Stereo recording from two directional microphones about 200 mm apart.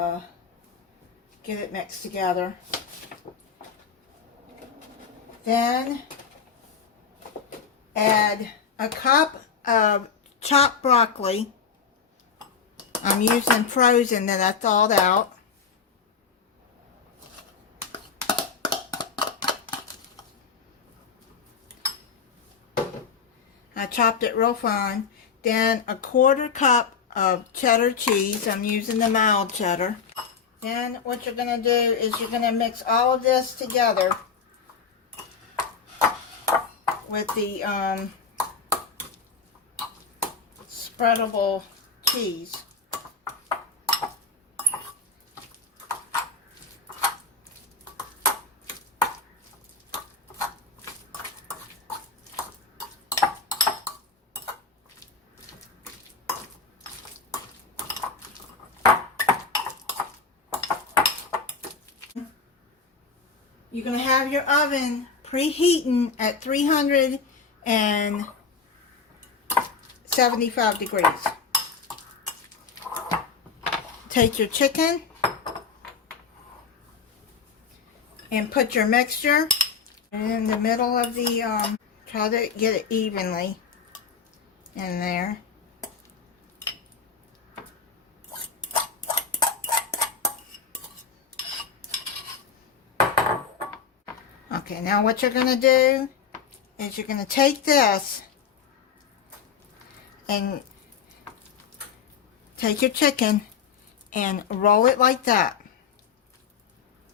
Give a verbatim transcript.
uh, get it mixed together. Then add a cup of chopped broccoli. I'm using frozen that I thawed out. I chopped it real fine. Then a quarter cup of cheddar cheese. I'm using the mild cheddar. Then what you're going to do is you're going to mix all of this together with the um, spreadable cheese. You're going to have your oven preheating at three hundred seventy-five degrees. Take your chicken and put your mixture in the middle of the, um, try to get it evenly in there. Okay, now what you're going to do is you're going to take this and take your chicken and roll it like that.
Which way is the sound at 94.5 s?
50° left (ahead or behind).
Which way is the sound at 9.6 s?
40° left (ahead or behind).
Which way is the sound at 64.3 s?
35° left (ahead or behind).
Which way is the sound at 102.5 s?
50° left (ahead or behind).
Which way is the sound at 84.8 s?
45° left (ahead or behind).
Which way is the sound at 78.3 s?
50° left (ahead or behind).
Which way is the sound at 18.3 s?
20° left (ahead or behind).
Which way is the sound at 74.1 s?
45° left (ahead or behind).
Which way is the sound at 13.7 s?
40° left (ahead or behind).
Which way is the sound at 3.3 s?
30° left (ahead or behind).